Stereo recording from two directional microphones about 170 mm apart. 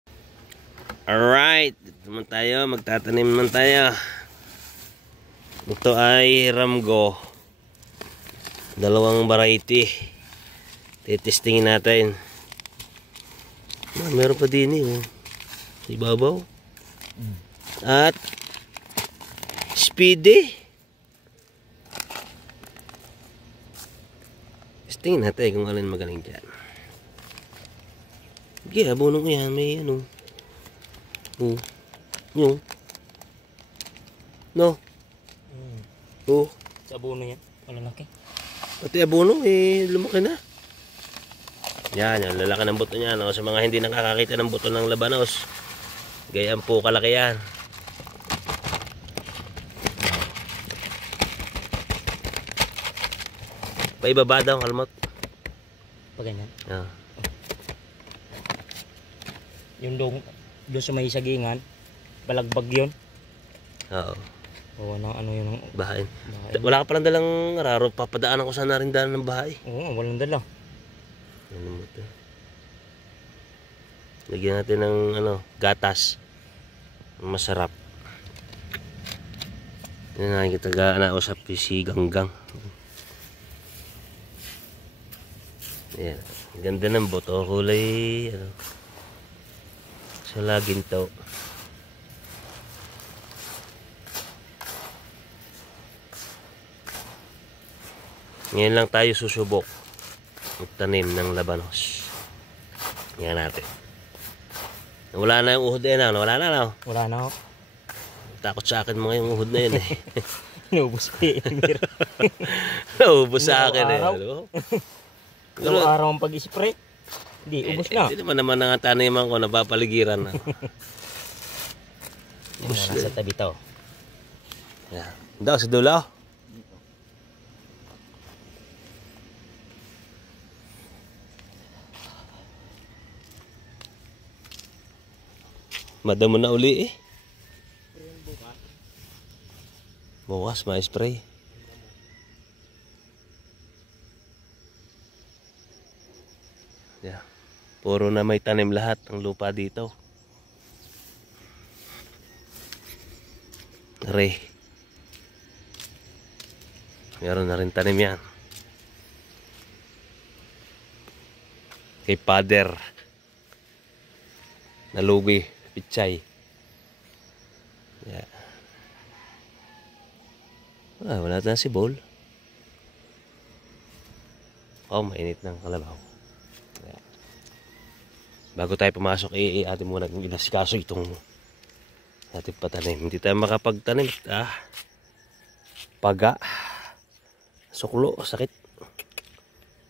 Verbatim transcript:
Alright, dito naman tayo, magtatanim naman tayo. Ito ay Ramgo. Dalawang variety. Tetestingin natin. Ah, meron pa din eh, oh. Ibabaw. At Speedy. Tingin natin kung alin magaling dyan. Okay, abono ko yan. May ano. Oh. Yung. No. Hmm. Oh. Sa abono yan. Malalaki. Pati abono eh. Lumaki na. Yan. Yan. Lalaki ng buto niya. No? Sa mga hindi nakakakita ng buto ng labanos. Gayaan po kalaki yan. Paibaba daw, kalmot. Pa ganyan? Oo. Yung doon, doon sa may sagingan, balagbag yun. Oo. O, ano, ano yun? Bahain. Bahain. Wala ka palang dalang araro, papadaan ako sana rin daan ng bahay. Oo, walang dala. Ano mo ito? Lagyan natin ng ano, gatas. Masarap. Yan na, kita ga-nausap si Ganggang. Ayan. Ganda ng boto. Kulay ano, sa laginto. Ngayon lang tayo susubok magtanim ng labanos. Yan natin. Wala na yung uhod na yun. Wala na na. Wala na ako. Takot sa akin mga yung uhod na yun eh. Naubos ko yun. Naubos sa akin eh. Dalawang araw ang pag-spray. Hindi, ubos na. Hindi naman naman nangataniman ko, napapaligiran na. Ubos na. Sa tabi to. Yan. Daw, sa dulo. Madamo na uli eh. Bukas, ma-spray. Yeah. Puro na may tanim lahat ng lupa dito. Re. Meron na rin tanim yan. Kay Pader. Nalugi. Pichay. Yeah. Ah, wala na si Bol. Oh, mainit ng kalabaw. Bago tayo pumasok, eh, eh atin muna kung inasikaso itong ating patanim. Hindi tayo makapagtanim. Ah, paga. Suklo, sakit.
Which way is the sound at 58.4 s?
90° left.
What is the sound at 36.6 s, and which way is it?
Speech, 50° left (ahead or behind).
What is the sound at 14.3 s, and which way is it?
Speech, 15° left (ahead or behind).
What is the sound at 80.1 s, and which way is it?
Speech, 20° left (ahead or behind).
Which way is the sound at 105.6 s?
40° left (ahead or behind).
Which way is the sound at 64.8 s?
50° left (ahead or behind).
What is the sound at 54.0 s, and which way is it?
Speech, 15° left (ahead or behind).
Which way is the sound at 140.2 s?
30° left (ahead or behind).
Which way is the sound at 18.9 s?
50° left (ahead or behind).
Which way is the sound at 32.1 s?
90° left.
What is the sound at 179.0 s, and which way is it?
Speech, 25° left (ahead or behind).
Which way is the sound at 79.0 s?
90° left.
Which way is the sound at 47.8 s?
30° left (ahead or behind).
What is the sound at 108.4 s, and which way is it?
Speech, 30° left (ahead or behind).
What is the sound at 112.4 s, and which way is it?
Speech, 20° left (ahead or behind).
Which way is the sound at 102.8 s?
30° left (ahead or behind).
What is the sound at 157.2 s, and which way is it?
Speech, 10° left (ahead or behind).